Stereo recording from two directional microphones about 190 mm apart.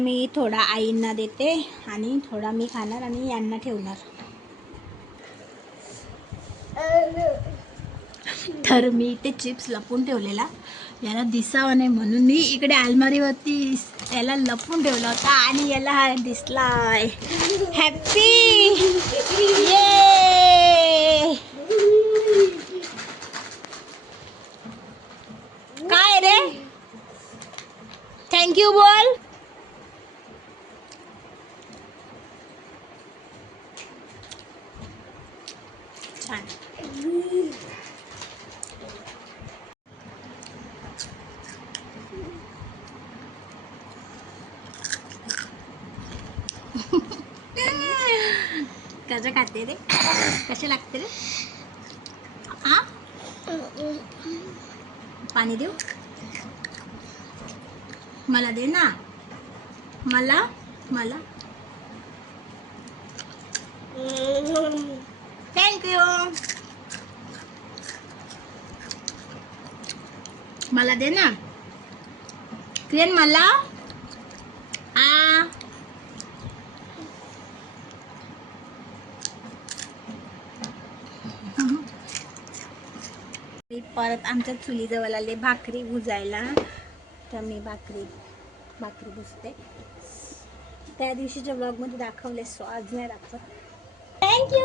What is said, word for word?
मी थोडा आईंना देते आणि थोडा मी खाणार आणि यांना ठेवणार. तर मी ते चिप्स लपून ठेवलेला, याला दिसावं नाही म्हणून मी इकडे अलमारीवरती याला लपून ठेवला होता आणि याला हा दिसलाय. हॅपी ये काय रे, थँक्यू बोल. छान. कसं खाते रे, कसे लागते रे. आ पाणी देऊ, मला दे ना, मला मला थँक्यू. मला दे ना क्रियन, मला. आ परत आमच्या चुलीजवळ आले भाकरी भुजायला, तर मी भाकरी भाकरी भुजते. त्या दिवशीच्या ब्लॉगमध्ये दाखवले, सो आज नाही दाखवत. थँक्यू.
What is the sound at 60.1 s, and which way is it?
Speech, 15° right (ahead or behind).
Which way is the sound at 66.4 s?
15° left (ahead or behind).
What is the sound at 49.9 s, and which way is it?
Speech, 10° left (ahead or behind).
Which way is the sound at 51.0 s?
20° left (ahead or behind).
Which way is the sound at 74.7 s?
15° right (ahead or behind).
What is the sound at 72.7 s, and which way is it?
A woman's voice, 10° right (ahead or behind).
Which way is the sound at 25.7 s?
10° right (ahead or behind).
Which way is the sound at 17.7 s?
5° left (ahead or behind).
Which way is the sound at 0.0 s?
Centre (ahead or behind).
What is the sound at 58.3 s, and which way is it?
A woman's voice, 20° right (ahead or behind).